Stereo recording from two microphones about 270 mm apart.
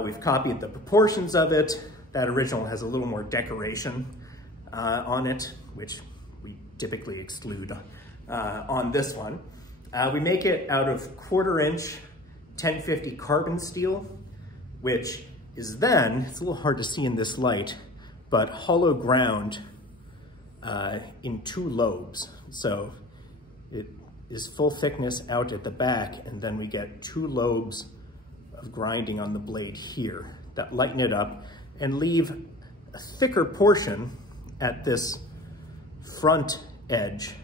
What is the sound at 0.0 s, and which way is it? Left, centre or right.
A man's voice, centre.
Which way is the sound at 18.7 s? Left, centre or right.
Centre.